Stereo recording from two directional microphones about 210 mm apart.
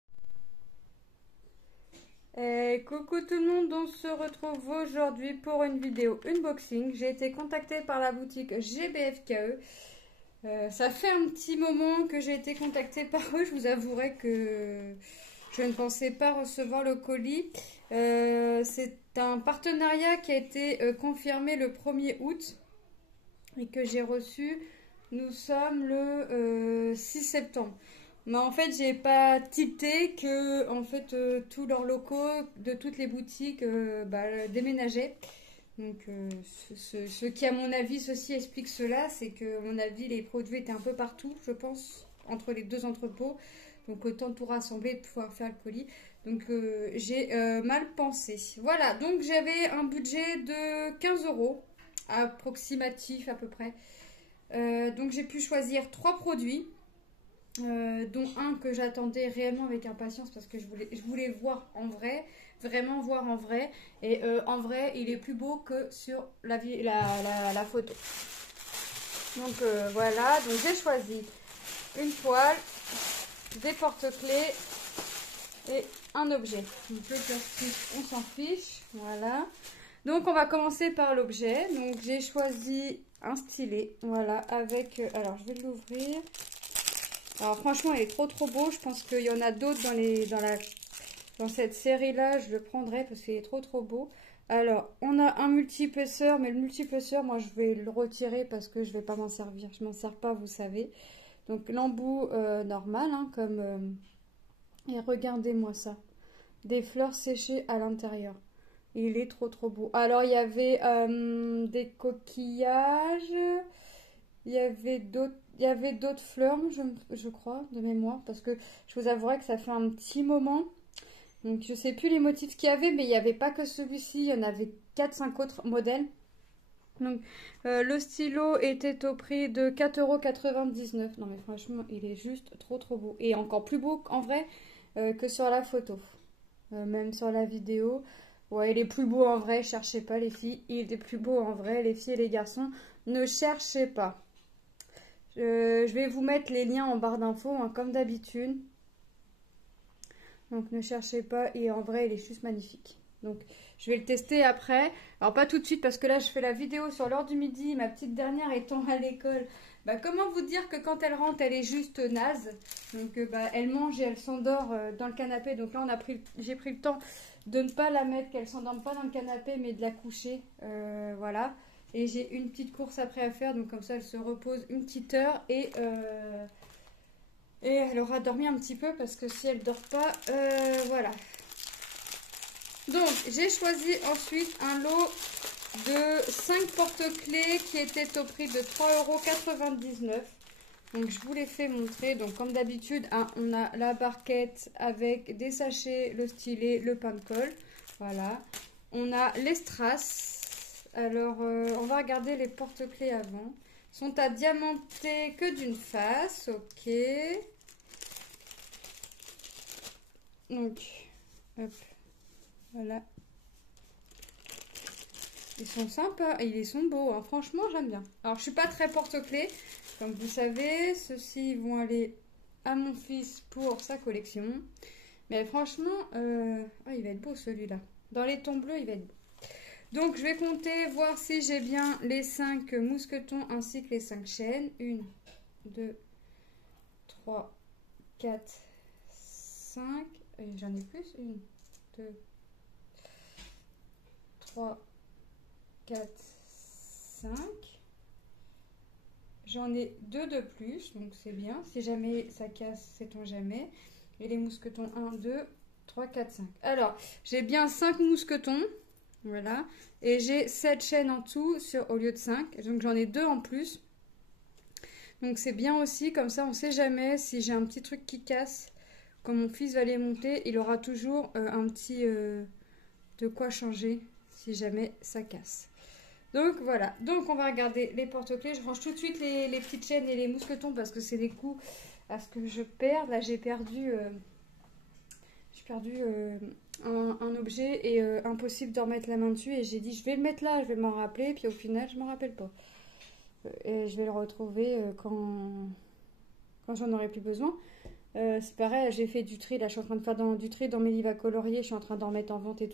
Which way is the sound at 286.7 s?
50° right (ahead or behind).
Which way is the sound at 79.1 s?
25° right (ahead or behind).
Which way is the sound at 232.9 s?
50° left (ahead or behind).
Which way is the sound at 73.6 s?
20° left (ahead or behind).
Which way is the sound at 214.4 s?
30° left (ahead or behind).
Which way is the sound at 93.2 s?
30° right (ahead or behind).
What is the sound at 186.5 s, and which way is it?
Speech, 50° left (ahead or behind).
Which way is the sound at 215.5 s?
45° left (ahead or behind).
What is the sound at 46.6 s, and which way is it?
Speech, 50° left (ahead or behind).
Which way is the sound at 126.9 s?
5° right (ahead or behind).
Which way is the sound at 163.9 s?
20° left (ahead or behind).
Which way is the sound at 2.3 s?
10° left (ahead or behind).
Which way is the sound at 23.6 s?
50° left (ahead or behind).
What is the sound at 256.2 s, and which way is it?
A woman's voice, 45° left (ahead or behind).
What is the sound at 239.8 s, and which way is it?
Speech, 50° left (ahead or behind).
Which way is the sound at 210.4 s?
45° left (ahead or behind).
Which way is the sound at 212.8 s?
40° left (ahead or behind).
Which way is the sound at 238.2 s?
55° left (ahead or behind).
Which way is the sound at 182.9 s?
50° left (ahead or behind).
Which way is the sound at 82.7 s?
10° right (ahead or behind).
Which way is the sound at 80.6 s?
45° right (ahead or behind).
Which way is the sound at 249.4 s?
50° left (ahead or behind).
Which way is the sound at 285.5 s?
35° right (ahead or behind).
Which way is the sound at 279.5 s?
50° left (ahead or behind).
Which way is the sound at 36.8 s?
30° left (ahead or behind).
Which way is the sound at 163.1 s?
35° left (ahead or behind).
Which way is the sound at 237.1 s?
50° left (ahead or behind).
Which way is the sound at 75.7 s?
20° left (ahead or behind).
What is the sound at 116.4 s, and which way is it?
Speech, 20° right (ahead or behind).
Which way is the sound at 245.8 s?
50° left (ahead or behind).